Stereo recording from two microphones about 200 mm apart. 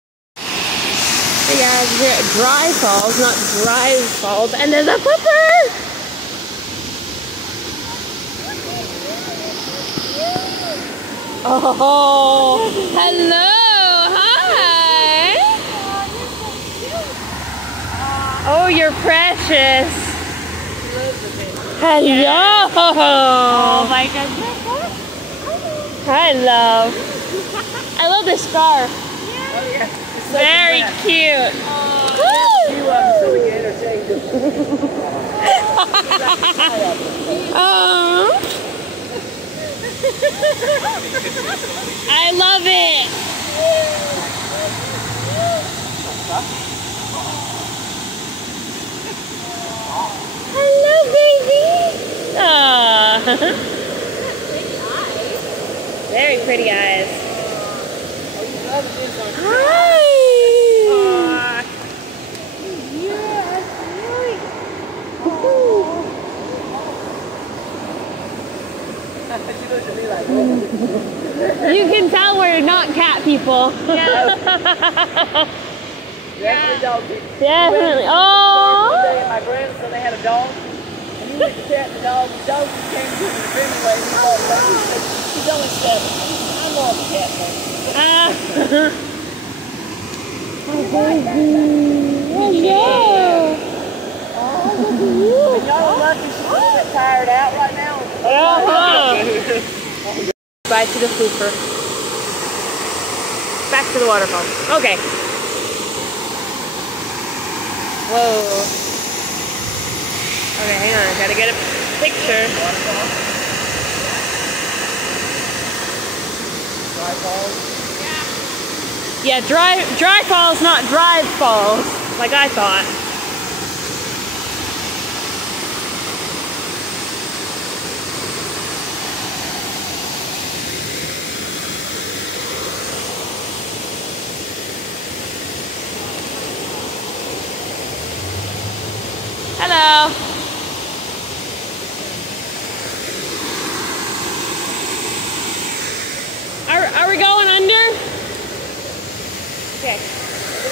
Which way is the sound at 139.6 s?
5° right (ahead or behind).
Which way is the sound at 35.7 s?
45° right (ahead or behind).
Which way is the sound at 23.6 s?
10° right (ahead or behind).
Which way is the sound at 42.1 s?
30° right (ahead or behind).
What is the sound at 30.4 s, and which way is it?
Speech, 5° right (ahead or behind).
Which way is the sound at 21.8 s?
5° left (ahead or behind).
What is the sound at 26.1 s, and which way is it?
Speech, 10° right (ahead or behind).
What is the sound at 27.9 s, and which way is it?
A woman's voice, 20° right (ahead or behind).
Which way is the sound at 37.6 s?
45° right (ahead or behind).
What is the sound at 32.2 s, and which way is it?
Speech, 20° right (ahead or behind).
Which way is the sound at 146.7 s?
40° left (ahead or behind).